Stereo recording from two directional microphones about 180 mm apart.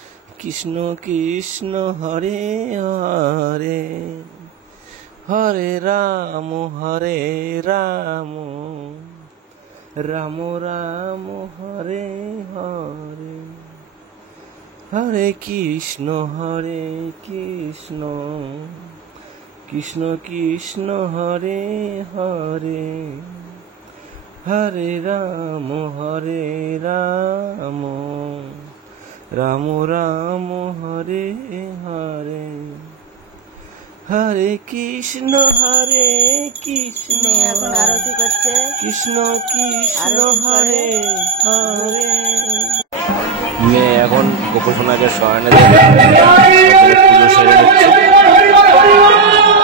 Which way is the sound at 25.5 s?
30° right (ahead or behind).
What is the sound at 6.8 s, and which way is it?
Mantra, 50° right (ahead or behind).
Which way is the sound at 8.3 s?
35° right (ahead or behind).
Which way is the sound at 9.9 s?
40° right (ahead or behind).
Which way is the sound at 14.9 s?
45° right (ahead or behind).